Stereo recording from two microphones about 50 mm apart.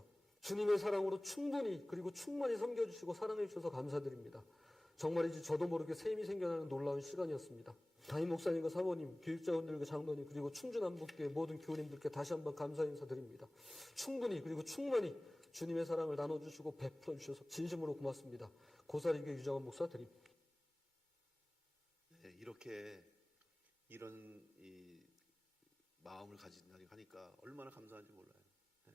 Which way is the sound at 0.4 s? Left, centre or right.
Centre.